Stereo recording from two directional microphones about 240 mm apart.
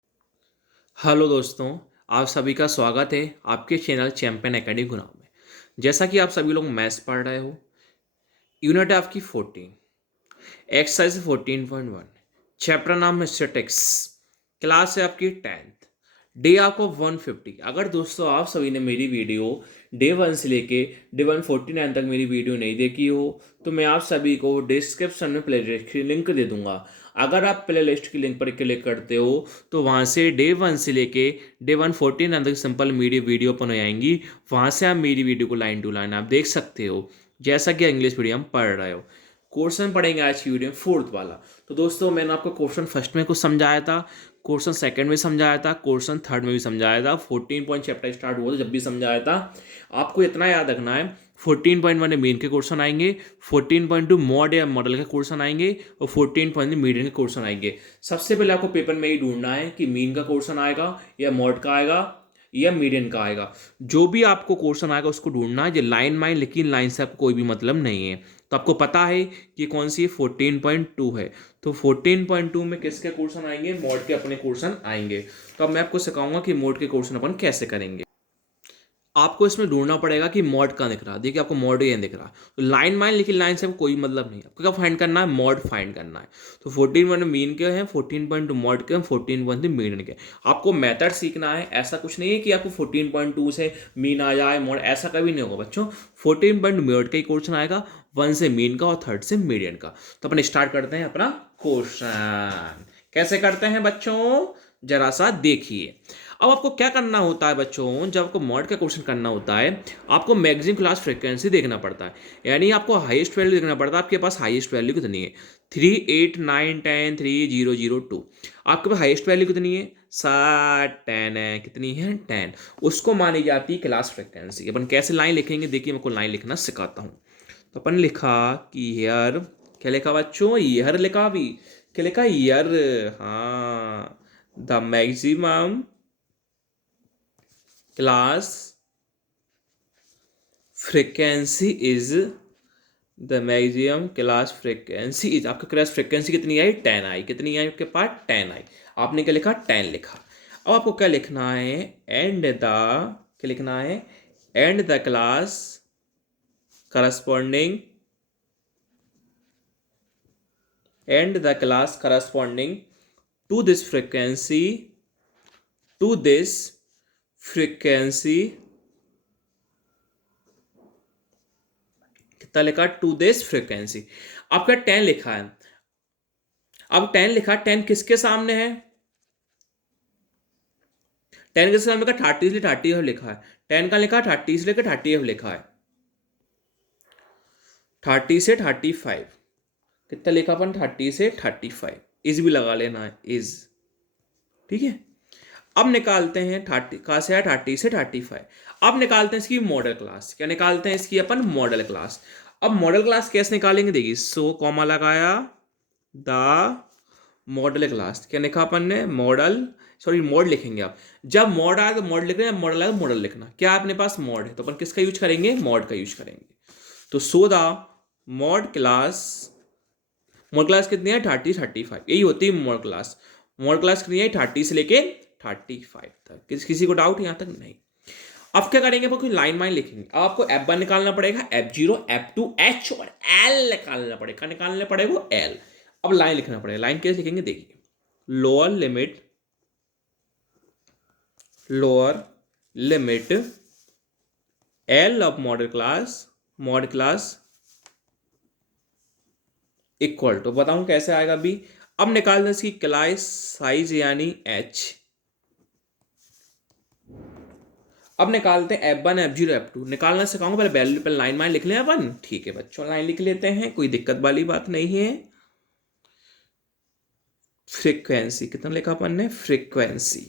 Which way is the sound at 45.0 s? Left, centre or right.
Left.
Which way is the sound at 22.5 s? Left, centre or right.
Left.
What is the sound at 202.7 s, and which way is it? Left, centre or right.
Speech, left.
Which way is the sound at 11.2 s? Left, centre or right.
Left.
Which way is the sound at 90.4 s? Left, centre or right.
Left.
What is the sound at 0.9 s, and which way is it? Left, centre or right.
Speech, left.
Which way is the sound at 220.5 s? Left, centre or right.
Left.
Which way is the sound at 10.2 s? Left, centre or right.
Left.